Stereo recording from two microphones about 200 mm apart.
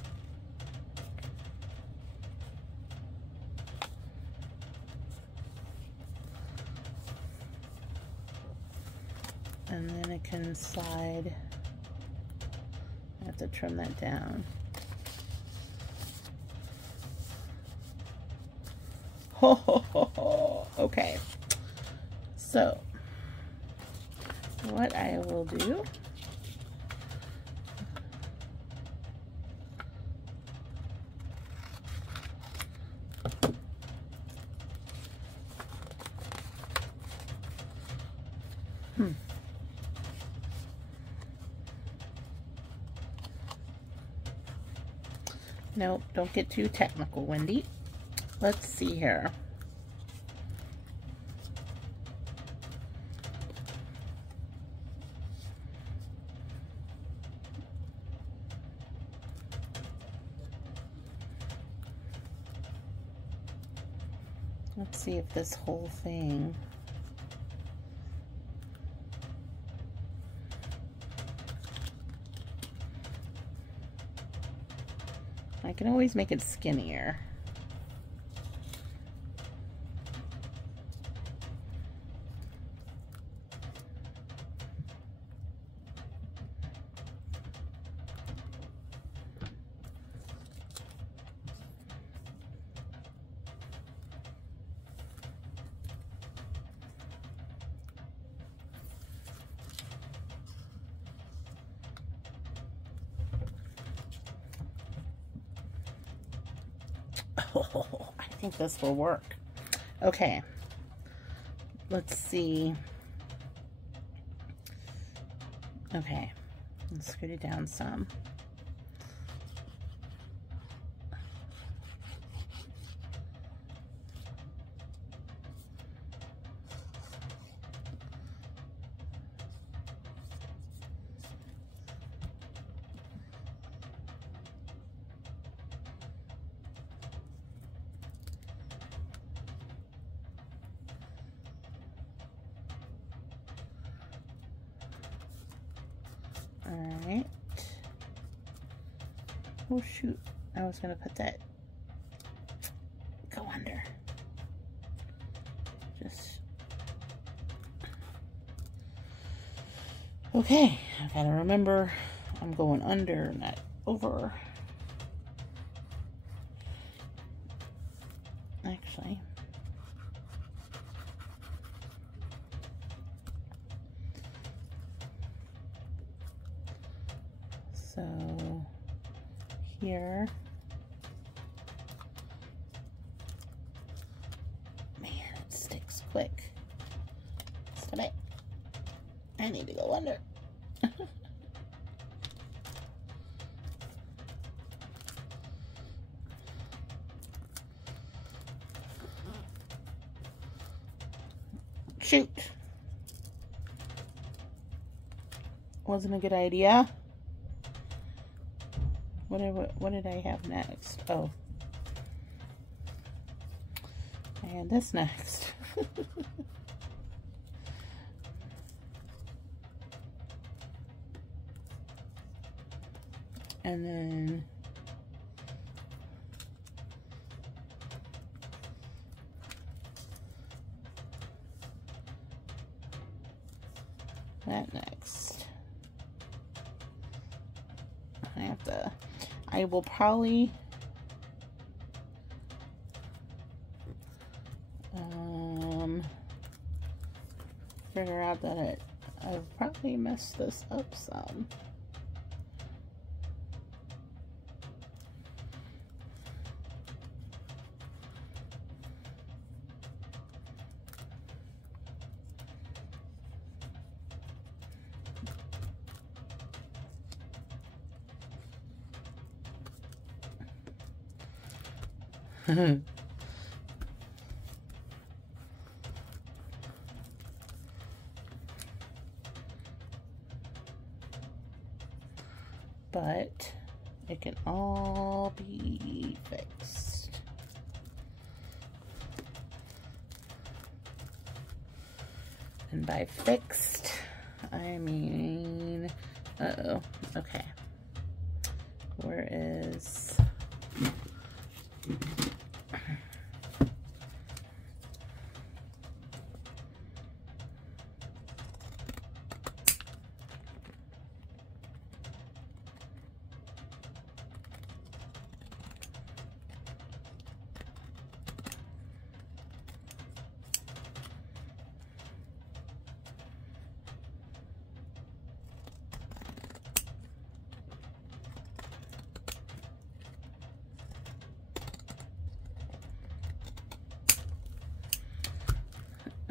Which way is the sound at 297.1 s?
10° left (ahead or behind).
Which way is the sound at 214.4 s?
15° left (ahead or behind).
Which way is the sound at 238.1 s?
15° left (ahead or behind).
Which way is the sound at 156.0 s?
15° left (ahead or behind).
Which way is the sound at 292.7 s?
Centre (ahead or behind).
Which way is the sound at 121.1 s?
20° left (ahead or behind).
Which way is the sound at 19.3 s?
15° left (ahead or behind).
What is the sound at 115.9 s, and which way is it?
Speech, 15° left (ahead or behind).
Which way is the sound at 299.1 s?
10° left (ahead or behind).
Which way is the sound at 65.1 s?
15° left (ahead or behind).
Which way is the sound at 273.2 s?
15° left (ahead or behind).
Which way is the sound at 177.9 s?
15° left (ahead or behind).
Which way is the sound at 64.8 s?
15° left (ahead or behind).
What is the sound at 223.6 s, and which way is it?
Speech, 15° left (ahead or behind).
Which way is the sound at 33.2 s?
25° right (ahead or behind).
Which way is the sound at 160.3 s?
10° left (ahead or behind).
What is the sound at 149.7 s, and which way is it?
Speech, 15° left (ahead or behind).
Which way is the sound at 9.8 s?
15° left (ahead or behind).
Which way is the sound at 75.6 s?
10° left (ahead or behind).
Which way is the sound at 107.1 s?
10° left (ahead or behind).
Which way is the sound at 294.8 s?
Centre (ahead or behind).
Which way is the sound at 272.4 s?
10° left (ahead or behind).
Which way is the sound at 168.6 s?
15° left (ahead or behind).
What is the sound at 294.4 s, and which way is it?
Speech, 15° left (ahead or behind).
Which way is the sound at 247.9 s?
15° left (ahead or behind).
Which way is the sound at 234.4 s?
15° left (ahead or behind).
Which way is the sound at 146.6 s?
15° left (ahead or behind).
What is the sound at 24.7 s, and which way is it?
Speech, centre (ahead or behind).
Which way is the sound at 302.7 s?
15° left (ahead or behind).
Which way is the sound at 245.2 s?
15° left (ahead or behind).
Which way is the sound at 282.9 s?
15° left (ahead or behind).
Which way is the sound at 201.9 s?
15° left (ahead or behind).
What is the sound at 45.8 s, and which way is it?
Speech, 10° left (ahead or behind).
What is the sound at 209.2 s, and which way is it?
Speech, 10° left (ahead or behind).